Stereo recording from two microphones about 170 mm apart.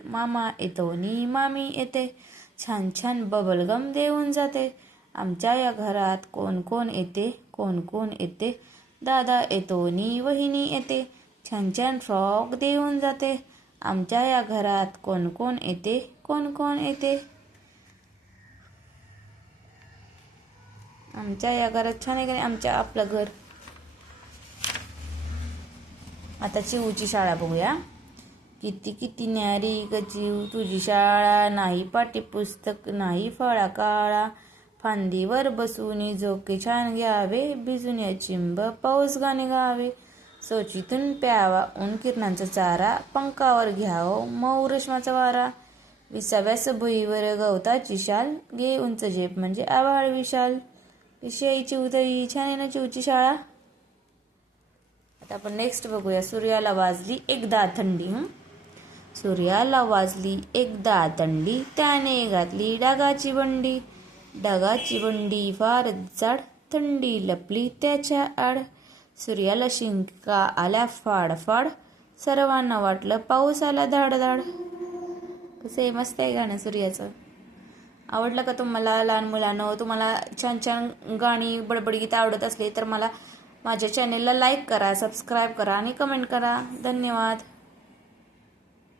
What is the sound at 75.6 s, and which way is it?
A woman's voice, 20° right (ahead or behind).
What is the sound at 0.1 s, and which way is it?
Speech, 15° right (ahead or behind).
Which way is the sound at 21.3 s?
15° right (ahead or behind).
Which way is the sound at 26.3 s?
15° right (ahead or behind).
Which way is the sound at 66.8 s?
10° right (ahead or behind).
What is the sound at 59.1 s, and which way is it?
A woman's voice, 15° right (ahead or behind).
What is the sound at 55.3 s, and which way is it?
A woman's voice, 15° right (ahead or behind).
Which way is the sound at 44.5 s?
15° right (ahead or behind).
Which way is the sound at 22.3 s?
15° right (ahead or behind).